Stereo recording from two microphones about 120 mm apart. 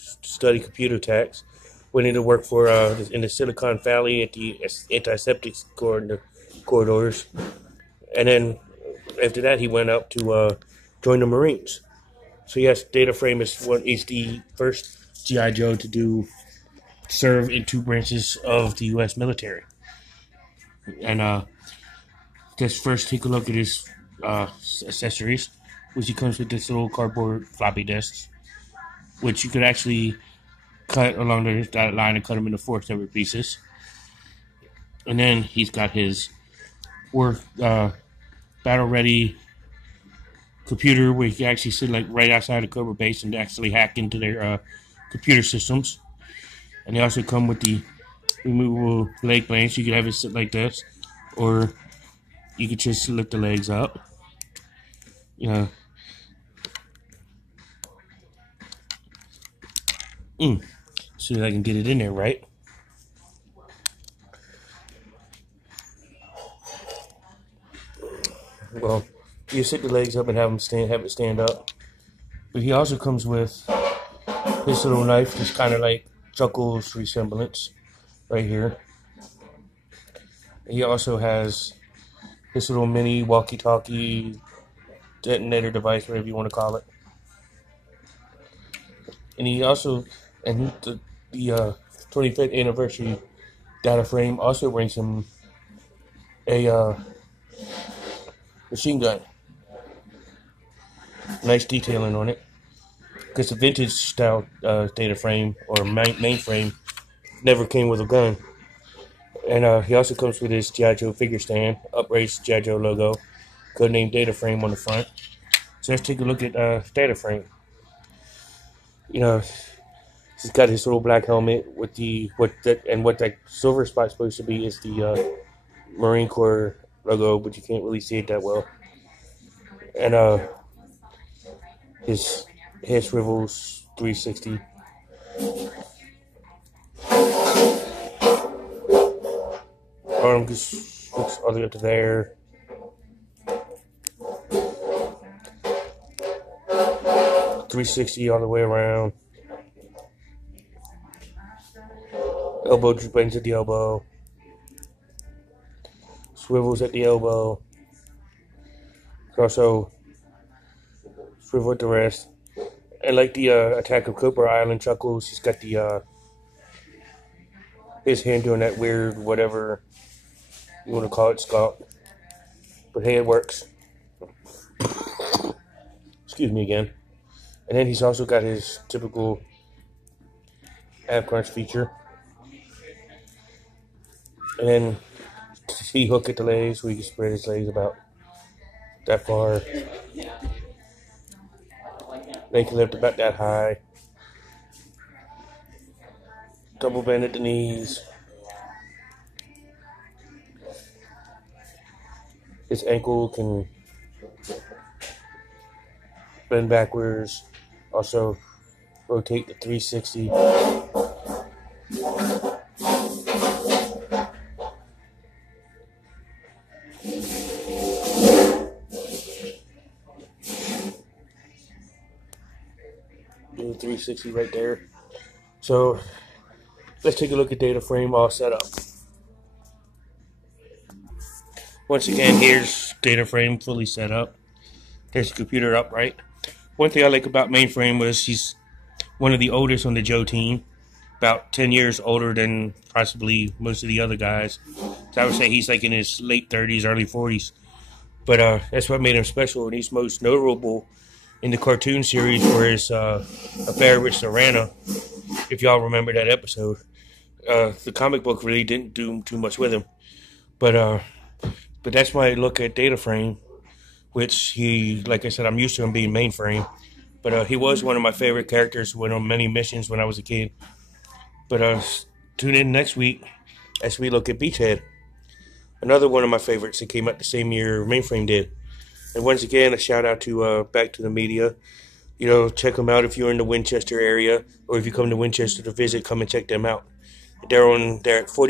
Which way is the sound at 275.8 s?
15° left (ahead or behind).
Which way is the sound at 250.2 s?
25° left (ahead or behind).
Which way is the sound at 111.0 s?
15° left (ahead or behind).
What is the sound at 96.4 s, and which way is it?
Speech, 10° left (ahead or behind).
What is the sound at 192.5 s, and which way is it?
Speech, 15° left (ahead or behind).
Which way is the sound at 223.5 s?
15° left (ahead or behind).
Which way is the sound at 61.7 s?
5° left (ahead or behind).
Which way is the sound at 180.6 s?
10° left (ahead or behind).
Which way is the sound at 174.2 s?
10° left (ahead or behind).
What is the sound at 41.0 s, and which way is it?
Speech, 5° left (ahead or behind).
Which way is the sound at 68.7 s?
10° left (ahead or behind).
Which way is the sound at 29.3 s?
10° left (ahead or behind).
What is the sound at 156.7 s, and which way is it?
Speech, 15° left (ahead or behind).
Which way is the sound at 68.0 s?
25° left (ahead or behind).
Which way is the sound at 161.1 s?
5° left (ahead or behind).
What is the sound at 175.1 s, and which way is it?
Cough, 20° right (ahead or behind).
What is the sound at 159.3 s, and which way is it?
Speech, 15° left (ahead or behind).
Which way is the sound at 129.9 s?
10° left (ahead or behind).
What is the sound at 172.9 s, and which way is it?
Speech, 15° left (ahead or behind).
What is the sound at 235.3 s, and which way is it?
Speech, 10° left (ahead or behind).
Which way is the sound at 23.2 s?
5° left (ahead or behind).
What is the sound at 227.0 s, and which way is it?
Speech, 15° left (ahead or behind).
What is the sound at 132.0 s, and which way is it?
Speech, 15° left (ahead or behind).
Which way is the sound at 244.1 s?
20° left (ahead or behind).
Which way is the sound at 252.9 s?
20° left (ahead or behind).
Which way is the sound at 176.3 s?
15° left (ahead or behind).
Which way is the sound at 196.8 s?
10° left (ahead or behind).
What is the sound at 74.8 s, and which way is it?
Speech, 20° left (ahead or behind).